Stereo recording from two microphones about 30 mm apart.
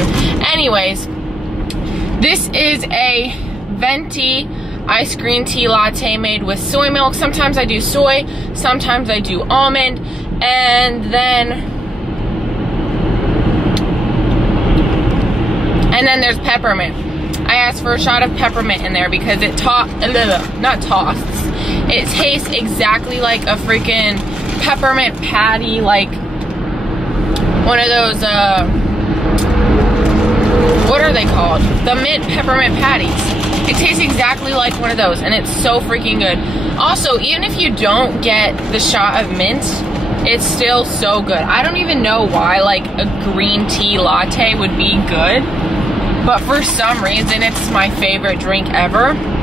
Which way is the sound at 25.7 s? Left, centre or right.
Right.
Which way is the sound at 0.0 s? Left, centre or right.
Centre.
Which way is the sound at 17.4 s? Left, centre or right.
Right.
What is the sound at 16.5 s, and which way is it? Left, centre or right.
Vehicle, right.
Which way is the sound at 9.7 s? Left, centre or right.
Centre.